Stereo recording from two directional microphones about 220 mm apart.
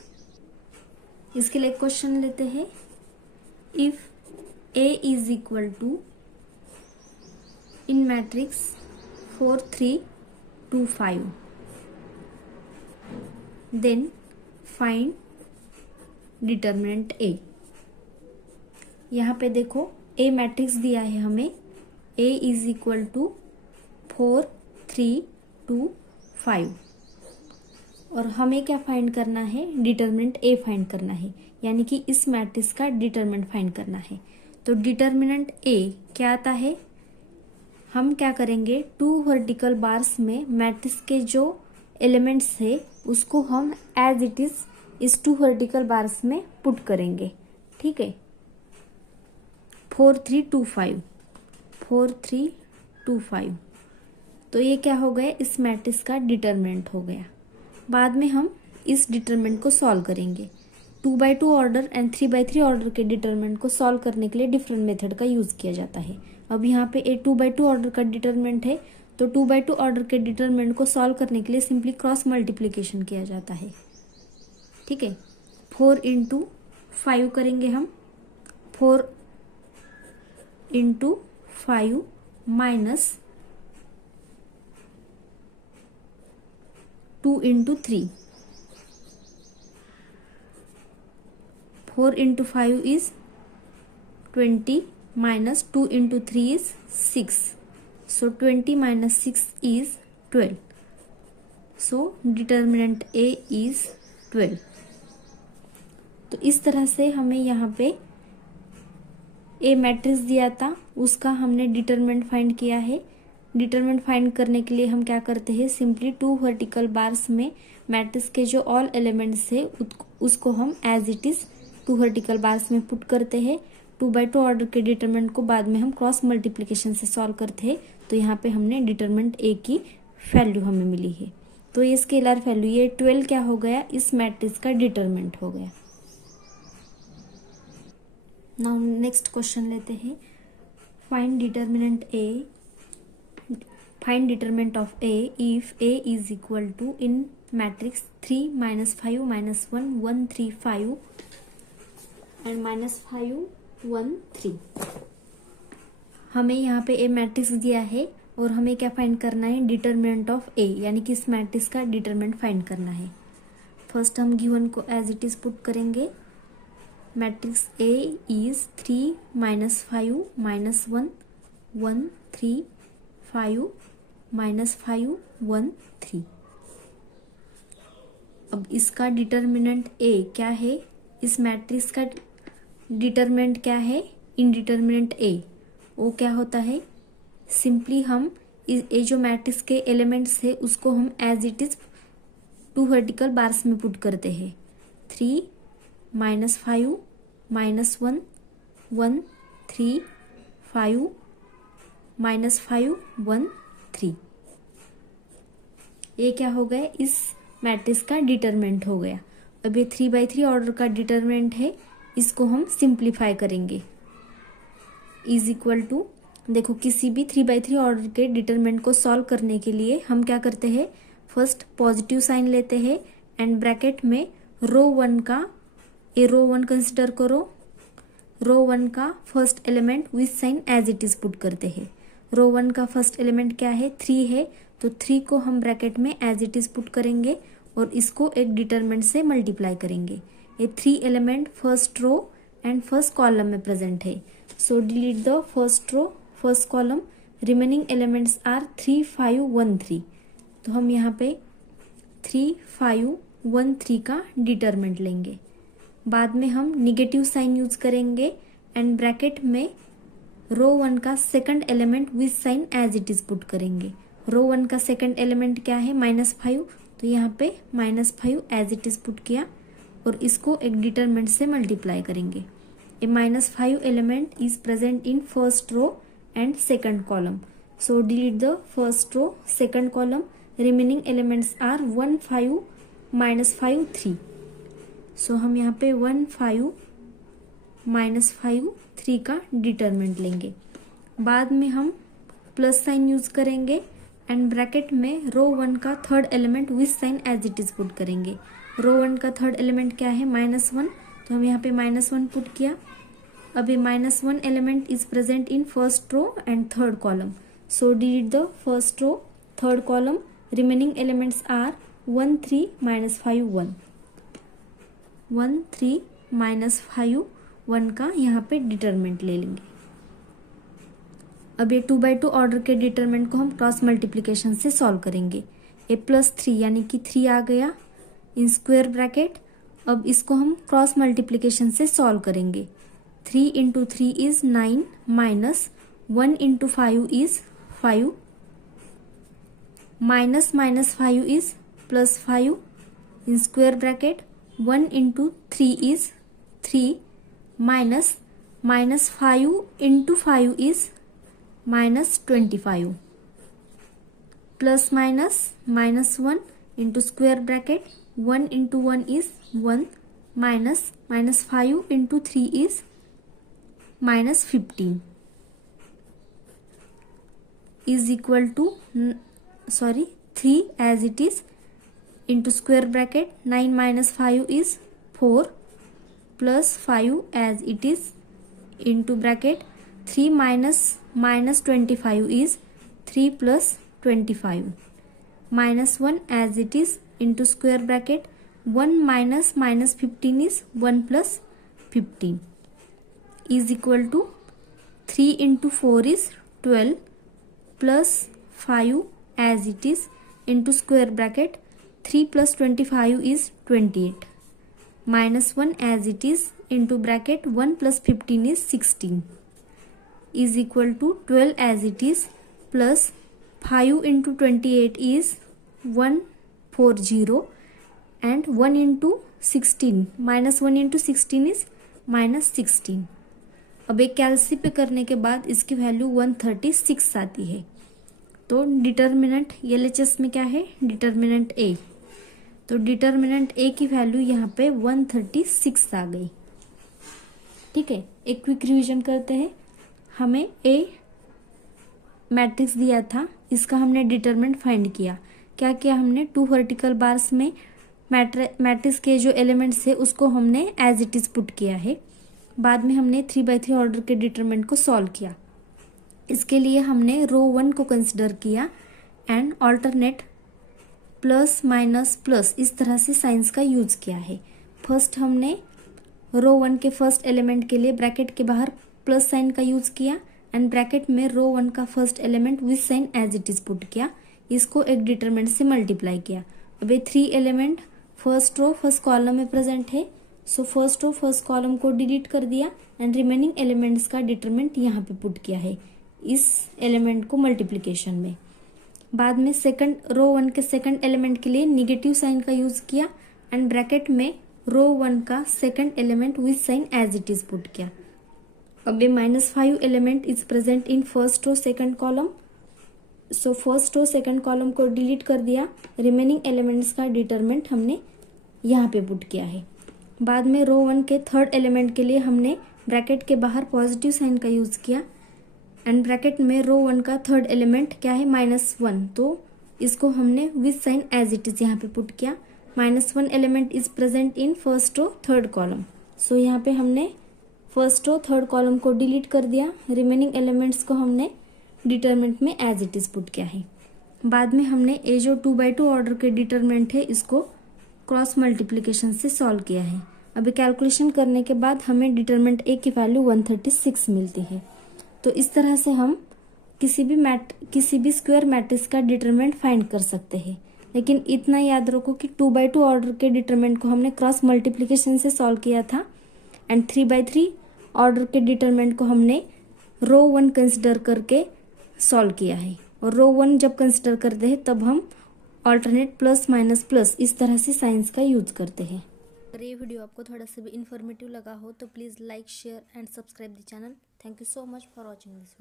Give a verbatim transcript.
इसके लिए क्वेश्चन लेते हैं। If A is equal to in matrix four three two five, then find determinant A। यहाँ पे देखो A मैट्रिक्स दिया है हमें, A is equal to four three to five, और हमें क्या फाइंड करना है, डिटर्मिनेंट A फाइंड करना है, यानी कि इस मैट्रिक्स का डिटर्मिनेंट फाइंड करना है। तो डिटर्मिनेंट A क्या आता है, हम क्या करेंगे, टू वर्टिकल बार्स में मैट्रिक्स के जो एलिमेंट्स है उसको हम एज इट इज इस टू वर्टिकल बार्स में पुट करेंगे। ठीक है, four three to five, four three to five, तो ये क्या हो गया, इस मैट्रिक्स का डिटर्मिनेंट हो गया। बाद में हम इस डिटर्मिनेंट को सॉल्व करेंगे। Two by two order and three by three order के डिटर्मिनेंट को सॉल्व करने के लिए डिफरेंट मेथड का यूज किया जाता है। अब यहाँ पे ए टू बाई टू ऑर्डर का डिटर्मिनेंट है, तो टू बाई टू ऑर्डर के डिटर्मिनेंट को सॉल्व करने के लिए सिंपली क्रॉस मल्टीप्लीकेशन किया जाता है। ठीक है, फोर इंटू फाइव करेंगे हम, four into five minus two into three, four into five is twenty minus two into three is six, so twenty minus six is twelve, so determinant A is twelve। तो इस तरह से हमें यहाँ पे A matrix दिया था, उसका हमने डिटरमिनेंट फाइंड किया है। डिटरमिनेंट फाइंड करने के लिए हम क्या करते हैं, सिंपली टू वर्टिकल बार्स में मैट्रिक्स के जो ऑल एलिमेंट्स है उसको हम as it is to vertical bars में पुट करते हैं। टू बाई टू ऑर्डर के डिटरमिनेंट को बाद में हम क्रॉस मल्टीप्लिकेशन से सॉल्व करते हैं, तो यहाँ पे हमने डिटरमिनेंट ए की वैल्यू हमें मिली है। तो ये स्केलर वैल्यू, ये ट्वेल्व क्या हो गया, इस मैट्रिक्स का डिटरमिनेंट हो गया। नाउ नेक्स्ट क्वेश्चन लेते हैं। Find determinant A, find determinant of A if A is equal to in matrix three minus five minus one one three five and minus five one three. हमें यहाँ पे ए matrix दिया है और हमें क्या फाइंड करना है, डिटरमिनेंट ऑफ ए, यानी कि इस मैट्रिक्स का डिटरमिनेंट फाइंड करना है। फर्स्ट हम गिवन को एज इट इज पुट करेंगे। Matrix A is three minus five minus one one three five minus five one three. अब इसका डिटरमिनेंट ए क्या है, इस मैट्रिक्स का डिटरमिनेंट क्या है, इनडिटरमिनेंट ए, वो क्या होता है, सिंपली हम ये जो मैट्रिक्स के एलिमेंट्स है उसको हम as it is to vertical bars में पुट करते हैं। Three minus five minus one one three five minus five one three, ये क्या हो गया, इस मैट्रिक्स का डिटरमिनेंट हो गया। अब ये थ्री बाई थ्री ऑर्डर का डिटरमिनेंट है, इसको हम सिंप्लीफाई करेंगे। इज इक्वल टू, देखो किसी भी थ्री बाई थ्री ऑर्डर के डिटरमिनेंट को सॉल्व करने के लिए हम क्या करते हैं, फर्स्ट पॉजिटिव साइन लेते हैं एंड ब्रैकेट में रो वन का, ये रो वन कंसिडर करो, रो वन का first element with sign as it is put करते हैं। रो वन का फर्स्ट एलिमेंट क्या है, थ्री है, तो थ्री को हम ब्रैकेट में एज इट इज पुट करेंगे और इसको एक डिटरमिनेंट से मल्टीप्लाई करेंगे। ये three element first row and first column में प्रेजेंट है, सो delete the first row first column, remaining elements are three five one three. तो हम यहाँ पे थ्री फाइव वन थ्री का डिटरमिनेंट लेंगे। बाद में हम निगेटिव साइन यूज करेंगे एंड ब्रैकेट में रो वन का second element with sign as it is put करेंगे। रो वन का सेकंड एलिमेंट क्या है, माइनस फाइव, तो यहाँ पे minus five as it is put किया और इसको एक डिटरमिनेंट से मल्टीप्लाई करेंगे। ए minus five element is present in first row and second column, so delete the first row second column, remaining elements are one five minus five three. सो हम यहाँ पे one five minus five three का determinant लेंगे। बाद में हम plus sign use करेंगे and bracket में रो वन का third element with sign as it is put करेंगे। रो वन का थर्ड एलिमेंट क्या है, माइनस वन, तो हम यहाँ पे माइनस वन पुट किया Abhi minus one element is present in first row and third column. So delete the first row, third column. Remaining elements are one, three, minus five, one. one, three, minus five, one का यहाँ पे determinant ले लेंगे. अब ये two by two order के determinant को हम क्रॉस मल्टीप्लिकेशन से सॉल्व करेंगे. ए प्लस थ्री यानी कि थ्री आ गया इन स्क्वायर ब्रैकेट. अब इसको हम क्रॉस मल्टीप्लिकेशन से सॉल्व करेंगे. Three into three is nine minus one into five is five minus minus five is plus five in square bracket. One into three is three minus minus five into five is minus twenty five plus minus minus one into square bracket. One into one is one minus minus five into three is minus fifteen is equal to sorry three as it is into square bracket. nine minus five is four plus five as it is into bracket. three minus minus twenty-five is three plus twenty-five minus one as it is into square bracket. one minus minus fifteen is one plus fifteen is equal to three into four is twelve plus five as it is into square bracket. three plus twenty-five is twenty-eight minus one as it is into bracket. one plus fifteen is sixteen is equal to twelve as it is plus five into twenty-eight is one forty and one into sixteen minus one into sixteen is minus sixteen. अब एक कैलसी पे करने के बाद इसकी value one thirty six आती है. तो डिटर्मिनेंट एल एच एस में क्या है, डिटर्मिनेंट ए. तो डिटर्मिनेंट ए की वैल्यू यहाँ पे वन थर्टी सिक्स आ गई. ठीक है, एक क्विक रिवीजन करते हैं. हमें ए मैट्रिक्स दिया था, इसका हमने डिटर्मिनेंट फाइंड किया. क्या किया हमने, टू वर्टिकल बार्स में मैट्रिक्स के जो एलिमेंट्स है उसको हमने एज इट इज पुट किया है. बाद में हमने थ्री बाई थ्री ऑर्डर के डिटरमिनेंट को सॉल्व किया. इसके लिए हमने रो वन को कंसिडर किया and alternate plus minus plus इस तरह से साइंस का यूज किया है. फर्स्ट हमने रो वन के फर्स्ट एलिमेंट के लिए ब्रैकेट के बाहर प्लस साइन का यूज किया एंड ब्रैकेट में रो वन का first element with sign as it is put किया. इसको एक डिटरमिनेंट से मल्टीप्लाई किया. अब ये three element first row first column में प्रेजेंट है. So first row first column को डिलीट कर दिया एंड रिमेनिंग एलिमेंट्स का डिटरमिनेंट यहाँ पे पुट किया है इस एलिमेंट को मल्टीप्लिकेशन में. बाद में सेकंड रो वन के सेकंड एलिमेंट के लिए निगेटिव साइन का यूज किया एंड ब्रैकेट में रो वन का second element with sign as it is put किया. अब ये minus five element is present in first row second column. So first row second column को डिलीट कर दिया, रिमेनिंग एलिमेंट्स का डिटरमिनेंट हमने यहाँ पे पुट किया है. बाद में रो वन के थर्ड एलिमेंट के लिए हमने ब्रैकेट के बाहर पॉजिटिव साइन का यूज किया एंड ब्रैकेट में रो वन का थर्ड एलिमेंट क्या है, माइनस वन. तो इसको हमने with sign as it is यहाँ पे पुट किया. Minus one element is present in first row third column. सो यहाँ पे हमने फर्स्ट रो थर्ड कॉलम को डिलीट कर दिया, रिमेनिंग एलिमेंट्स को हमने डिटरमिनेंट में एज इट इज पुट किया है. बाद में हमने ये जो टू बाई टू ऑर्डर के डिटरमिनेंट है इसको क्रॉस मल्टीप्लिकेशन से सॉल्व किया है. अभी कैलकुलेशन करने के बाद हमें डिटरमिनेंट ए की वैल्यू वन थर्टी सिक्स मिलती है. तो इस तरह से हम किसी भी मैट किसी भी स्क्वायर मैट्रिक्स का डिटरमिनेंट फाइंड कर सकते हैं. लेकिन इतना याद रखो कि टू बाई टू ऑर्डर के डिटरमिनेंट को हमने क्रॉस मल्टीप्लिकेशन से सॉल्व किया था and three by three order के डिटरमिनेंट को हमने रो वन कंसिडर करके सॉल्व किया है. और रो वन जब कंसिडर करते हैं तब हम ऑल्टरनेट प्लस माइनस प्लस इस तरह से साइंस का यूज करते हैं. अगर ये वीडियो आपको थोड़ा सा भी इन्फॉर्मेटिव लगा हो तो please like share and subscribe the channel. Thank you so much for watching this.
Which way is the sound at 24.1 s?
40° right (ahead or behind).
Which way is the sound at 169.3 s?
50° right (ahead or behind).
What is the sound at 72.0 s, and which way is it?
A woman's voice, 40° right (ahead or behind).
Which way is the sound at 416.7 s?
45° right (ahead or behind).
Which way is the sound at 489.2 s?
35° right (ahead or behind).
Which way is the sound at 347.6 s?
45° right (ahead or behind).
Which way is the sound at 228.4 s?
45° right (ahead or behind).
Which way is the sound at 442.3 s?
40° right (ahead or behind).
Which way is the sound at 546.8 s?
35° right (ahead or behind).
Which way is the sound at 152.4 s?
25° right (ahead or behind).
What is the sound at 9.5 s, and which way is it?
Speech, 45° right (ahead or behind).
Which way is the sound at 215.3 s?
40° right (ahead or behind).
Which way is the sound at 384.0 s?
45° right (ahead or behind).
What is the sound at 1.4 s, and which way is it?
A woman's voice, 40° right (ahead or behind).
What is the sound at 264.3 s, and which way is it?
A woman's voice, 40° right (ahead or behind).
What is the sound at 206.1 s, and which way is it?
A woman's voice, 40° right (ahead or behind).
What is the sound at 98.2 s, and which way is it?
Speech, 45° right (ahead or behind).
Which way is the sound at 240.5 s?
40° right (ahead or behind).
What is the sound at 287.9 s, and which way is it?
A woman's voice, 40° right (ahead or behind).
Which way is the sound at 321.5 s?
40° right (ahead or behind).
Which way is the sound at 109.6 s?
35° right (ahead or behind).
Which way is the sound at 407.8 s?
45° right (ahead or behind).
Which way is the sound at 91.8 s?
45° right (ahead or behind).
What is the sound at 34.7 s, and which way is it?
A woman's voice, 40° right (ahead or behind).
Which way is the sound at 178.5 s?
50° right (ahead or behind).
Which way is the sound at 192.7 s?
45° right (ahead or behind).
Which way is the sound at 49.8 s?
40° right (ahead or behind).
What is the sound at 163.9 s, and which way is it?
A woman's voice, 50° right (ahead or behind).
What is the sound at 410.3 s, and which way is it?
A woman's voice, 45° right (ahead or behind).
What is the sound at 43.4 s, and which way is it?
A woman's voice, 15° right (ahead or behind).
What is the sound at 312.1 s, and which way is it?
A woman's voice, 30° right (ahead or behind).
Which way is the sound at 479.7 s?
25° right (ahead or behind).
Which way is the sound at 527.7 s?
25° right (ahead or behind).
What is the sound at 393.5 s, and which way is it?
A woman's voice, 50° right (ahead or behind).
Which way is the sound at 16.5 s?
40° right (ahead or behind).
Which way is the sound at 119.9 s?
35° right (ahead or behind).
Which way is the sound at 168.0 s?
45° right (ahead or behind).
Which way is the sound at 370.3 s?
45° right (ahead or behind).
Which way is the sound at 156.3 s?
40° right (ahead or behind).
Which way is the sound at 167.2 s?
45° right (ahead or behind).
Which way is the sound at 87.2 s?
45° right (ahead or behind).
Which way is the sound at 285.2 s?
45° right (ahead or behind).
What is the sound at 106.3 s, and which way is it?
Speech, 30° right (ahead or behind).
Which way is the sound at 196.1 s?
45° right (ahead or behind).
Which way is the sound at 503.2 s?
30° right (ahead or behind).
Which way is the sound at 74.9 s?
40° right (ahead or behind).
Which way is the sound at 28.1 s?
30° right (ahead or behind).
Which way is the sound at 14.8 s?
45° right (ahead or behind).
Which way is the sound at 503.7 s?
30° right (ahead or behind).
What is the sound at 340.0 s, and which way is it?
A woman's voice, 45° right (ahead or behind).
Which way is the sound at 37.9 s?
35° right (ahead or behind).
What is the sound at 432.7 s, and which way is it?
A woman's voice, 45° right (ahead or behind).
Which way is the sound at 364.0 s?
45° right (ahead or behind).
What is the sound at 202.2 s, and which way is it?
A woman's voice, 45° right (ahead or behind).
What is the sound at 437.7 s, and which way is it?
A woman's voice, 20° right (ahead or behind).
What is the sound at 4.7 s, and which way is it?
A woman's voice, 45° right (ahead or behind).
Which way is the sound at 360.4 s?
50° right (ahead or behind).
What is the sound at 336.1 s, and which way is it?
A woman's voice, 45° right (ahead or behind).